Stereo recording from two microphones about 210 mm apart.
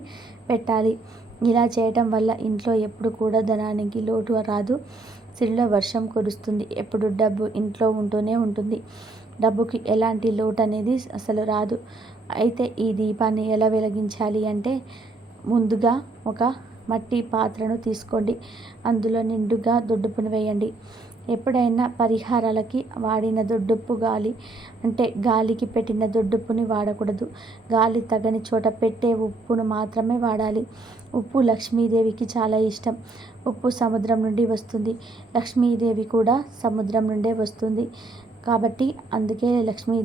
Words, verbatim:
పెట్టాలి. ఇలా చేయటం వల్ల ఇంట్లో ఎప్పుడు కూడా ధనానికి లోటు రాదు. సిరుల వర్షం కురుస్తుంది. ఎప్పుడు డబ్బు ఇంట్లో ఉంటూనే ఉంటుంది. డబ్బుకి ఎలాంటి లోటు అనేది అసలు రాదు. అయితే ఈ దీపాన్ని ఎలా వెలిగించాలి అంటే, ముందుగా ఒక మట్టి పాత్రను తీసుకోండి. అందులో నిండుగా దొడ్డుప్పును వేయండి. ఎప్పుడైనా పరిహారాలకి వాడిన దొడ్డుప్పు గాలి అంటే గాలికి పెట్టిన దొడ్డుప్పుని వాడకూడదు. గాలి తగని చోట పెట్టే ఉప్పును మాత్రమే వాడాలి. ఉప్పు లక్ష్మీదేవికి చాలా ఇష్టం. ఉప్పు సముద్రం నుండి వస్తుంది. లక్ష్మీదేవి కూడా సముద్రం నుండే వస్తుంది. కాబట్టి అందుకే లక్ష్మీ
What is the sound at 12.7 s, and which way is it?
A woman's voice, centre (ahead or behind).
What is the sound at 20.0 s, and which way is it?
A woman's voice, 20° right (ahead or behind).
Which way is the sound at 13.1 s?
20° right (ahead or behind).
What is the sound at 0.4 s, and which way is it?
A woman's voice, 20° right (ahead or behind).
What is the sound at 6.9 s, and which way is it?
A woman's voice, 20° right (ahead or behind).